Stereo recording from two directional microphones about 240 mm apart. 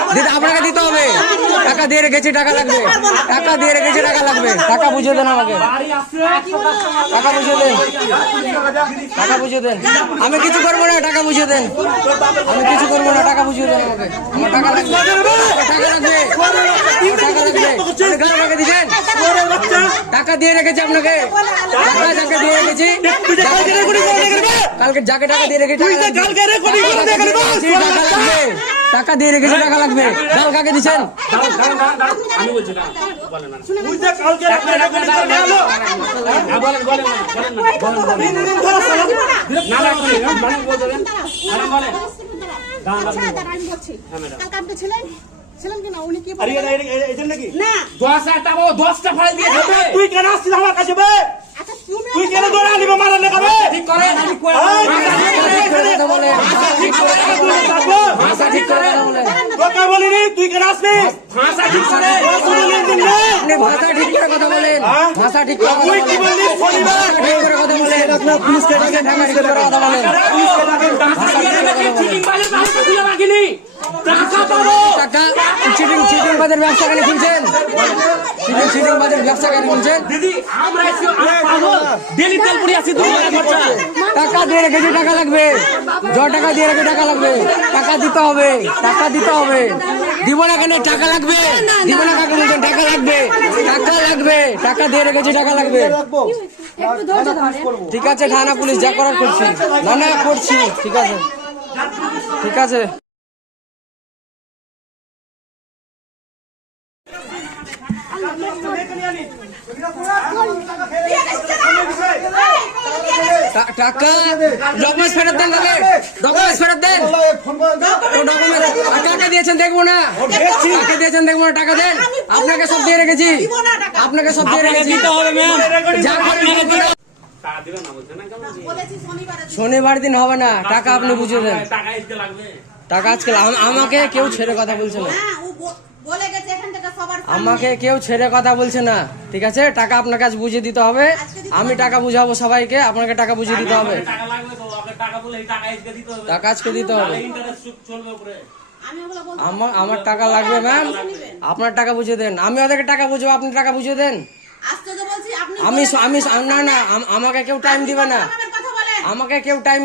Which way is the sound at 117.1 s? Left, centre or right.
Left.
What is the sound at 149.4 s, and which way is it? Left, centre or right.
A man's voice, left.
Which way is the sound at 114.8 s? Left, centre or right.
Left.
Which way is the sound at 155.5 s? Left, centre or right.
Left.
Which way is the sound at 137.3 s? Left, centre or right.
Left.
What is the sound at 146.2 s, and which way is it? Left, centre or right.
A man's voice, left.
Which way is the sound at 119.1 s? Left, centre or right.
Left.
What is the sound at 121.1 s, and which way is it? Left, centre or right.
A man's voice, left.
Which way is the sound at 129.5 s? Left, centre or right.
Left.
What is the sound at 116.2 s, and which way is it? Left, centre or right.
A man's voice, left.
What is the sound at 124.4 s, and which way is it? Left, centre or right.
A man's voice, left.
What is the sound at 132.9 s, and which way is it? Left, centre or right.
A man's voice, left.